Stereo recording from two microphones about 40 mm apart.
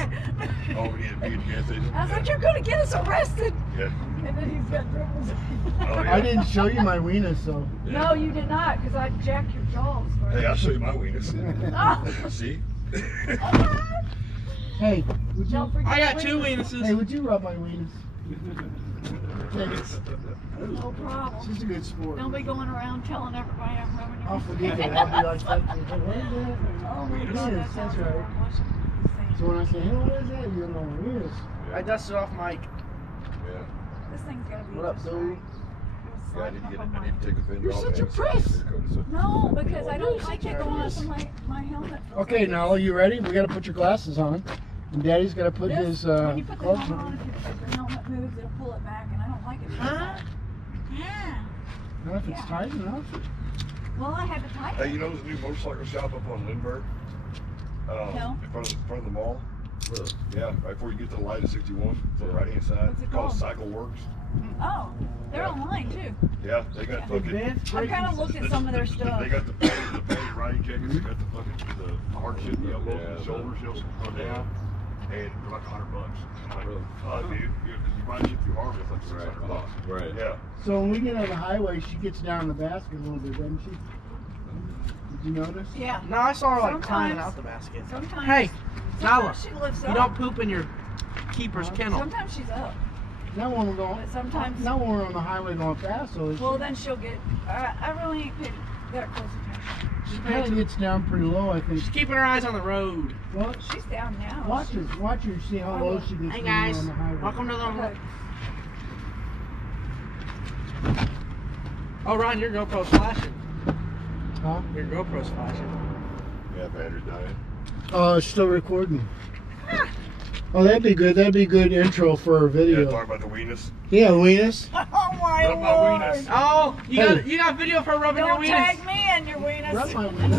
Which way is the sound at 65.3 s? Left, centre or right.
Left.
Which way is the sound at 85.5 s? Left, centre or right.
Left.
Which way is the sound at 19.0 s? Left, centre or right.
Left.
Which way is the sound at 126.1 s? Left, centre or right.
Centre.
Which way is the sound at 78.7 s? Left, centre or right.
Left.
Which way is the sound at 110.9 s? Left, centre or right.
Centre.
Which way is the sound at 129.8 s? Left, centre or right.
Left.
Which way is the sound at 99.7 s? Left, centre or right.
Centre.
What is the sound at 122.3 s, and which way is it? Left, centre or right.
A man's voice, centre.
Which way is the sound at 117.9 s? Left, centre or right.
Left.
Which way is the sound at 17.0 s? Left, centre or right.
Left.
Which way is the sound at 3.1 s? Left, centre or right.
Centre.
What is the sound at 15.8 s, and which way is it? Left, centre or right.
Speech, centre.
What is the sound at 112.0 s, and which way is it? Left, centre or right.
Speech, centre.